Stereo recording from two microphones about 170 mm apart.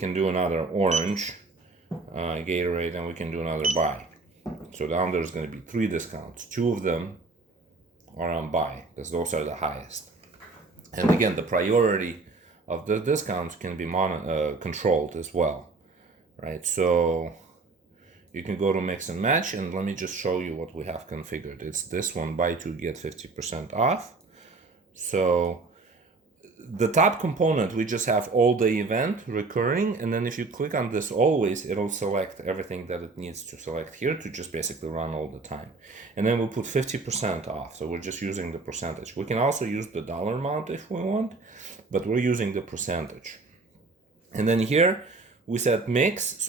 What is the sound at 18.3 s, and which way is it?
Speech, 50° right (ahead or behind).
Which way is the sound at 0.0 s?
40° right (ahead or behind).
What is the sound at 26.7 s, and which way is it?
Speech, 45° right (ahead or behind).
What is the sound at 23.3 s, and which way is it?
Speech, 40° right (ahead or behind).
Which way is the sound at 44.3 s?
45° right (ahead or behind).